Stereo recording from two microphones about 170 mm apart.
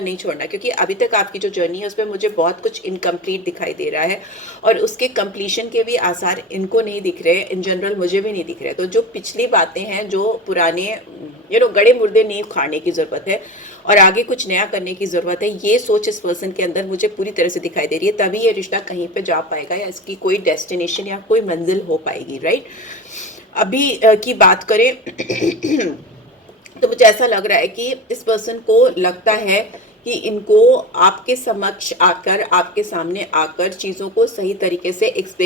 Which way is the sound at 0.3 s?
50° left (ahead or behind).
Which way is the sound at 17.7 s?
50° left (ahead or behind).